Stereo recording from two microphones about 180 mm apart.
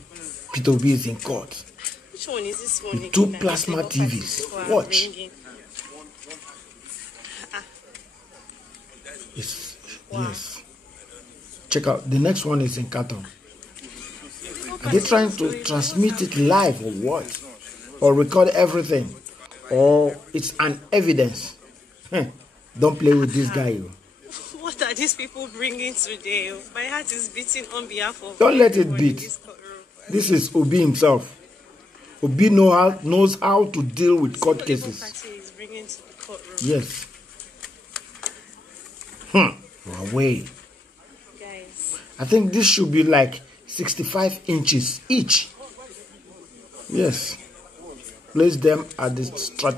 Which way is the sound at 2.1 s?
55° left (ahead or behind).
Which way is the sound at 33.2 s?
5° right (ahead or behind).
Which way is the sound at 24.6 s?
60° left (ahead or behind).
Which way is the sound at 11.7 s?
5° right (ahead or behind).